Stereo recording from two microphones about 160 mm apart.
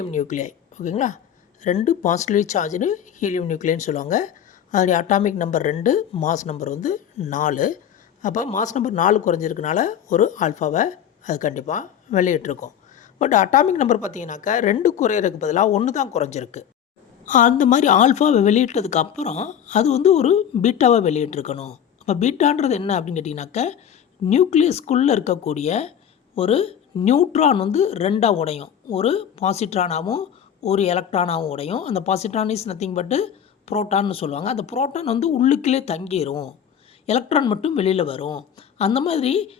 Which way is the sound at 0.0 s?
50° left (ahead or behind).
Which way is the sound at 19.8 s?
40° left (ahead or behind).